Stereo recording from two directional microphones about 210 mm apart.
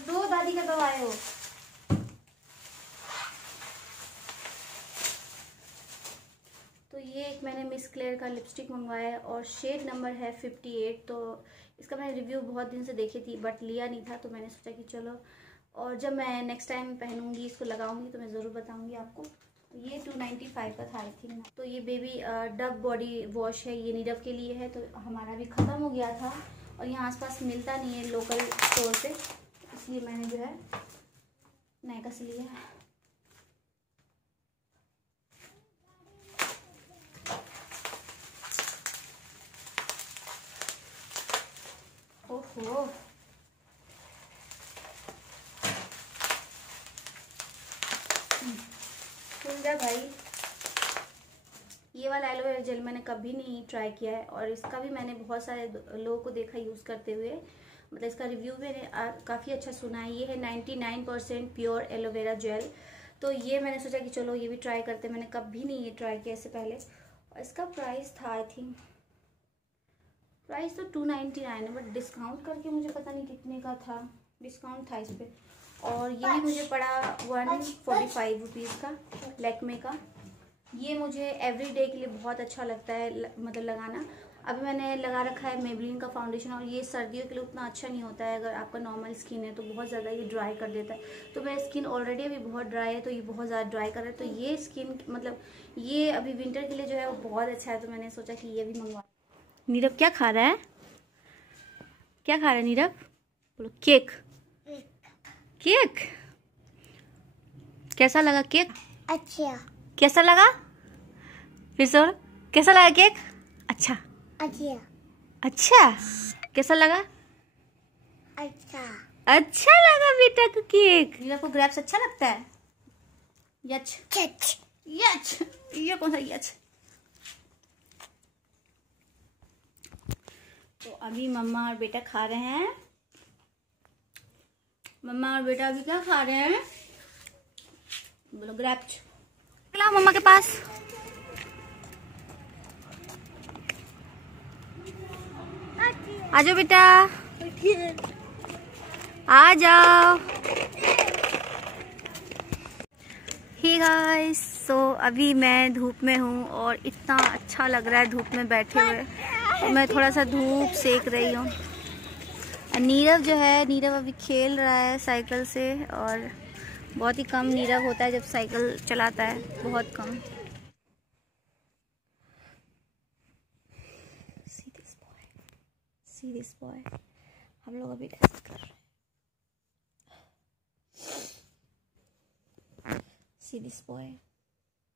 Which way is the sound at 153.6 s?
5° right (ahead or behind).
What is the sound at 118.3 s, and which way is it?
A child's voice, 15° left (ahead or behind).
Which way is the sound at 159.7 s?
10° right (ahead or behind).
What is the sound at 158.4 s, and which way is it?
Speech, 10° right (ahead or behind).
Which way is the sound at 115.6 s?
15° right (ahead or behind).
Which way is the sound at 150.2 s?
45° left (ahead or behind).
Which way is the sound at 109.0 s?
15° left (ahead or behind).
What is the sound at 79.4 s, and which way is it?
Speech, 10° right (ahead or behind).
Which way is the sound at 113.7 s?
10° right (ahead or behind).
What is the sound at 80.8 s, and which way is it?
A woman's voice, centre (ahead or behind).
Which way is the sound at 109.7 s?
10° right (ahead or behind).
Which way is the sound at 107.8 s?
Centre (ahead or behind).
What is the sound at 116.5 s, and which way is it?
Speech, centre (ahead or behind).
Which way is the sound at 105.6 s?
5° right (ahead or behind).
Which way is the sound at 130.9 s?
15° right (ahead or behind).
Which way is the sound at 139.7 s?
5° right (ahead or behind).